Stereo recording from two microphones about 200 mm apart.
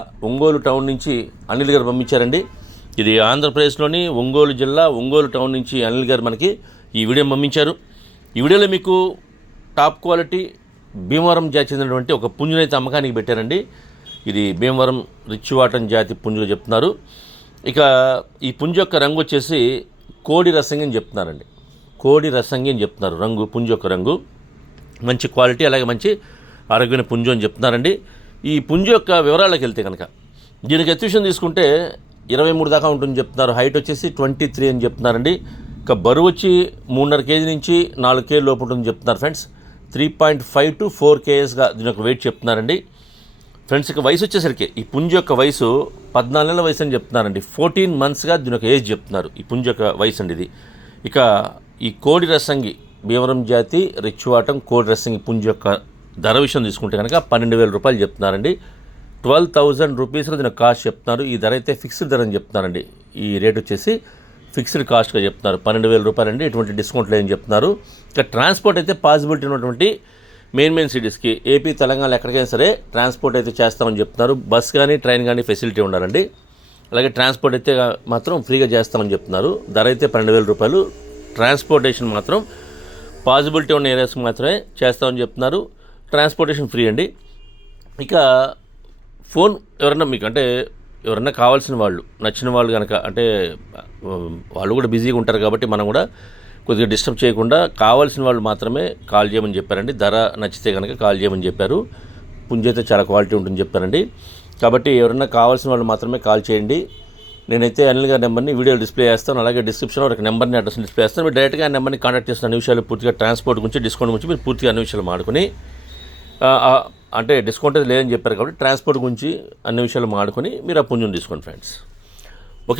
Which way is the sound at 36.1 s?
25° left (ahead or behind).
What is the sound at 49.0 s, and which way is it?
Speech, 5° right (ahead or behind).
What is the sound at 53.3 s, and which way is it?
Speech, 15° left (ahead or behind).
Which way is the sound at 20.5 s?
10° left (ahead or behind).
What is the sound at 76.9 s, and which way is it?
Speech, 5° right (ahead or behind).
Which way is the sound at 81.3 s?
Centre (ahead or behind).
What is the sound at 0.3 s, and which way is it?
Speech, 10° left (ahead or behind).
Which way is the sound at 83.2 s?
Centre (ahead or behind).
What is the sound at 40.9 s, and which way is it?
Speech, 15° left (ahead or behind).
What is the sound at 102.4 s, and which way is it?
Speech, 15° left (ahead or behind).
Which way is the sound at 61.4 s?
10° left (ahead or behind).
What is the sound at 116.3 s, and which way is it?
Speech, 10° left (ahead or behind).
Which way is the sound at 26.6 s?
10° right (ahead or behind).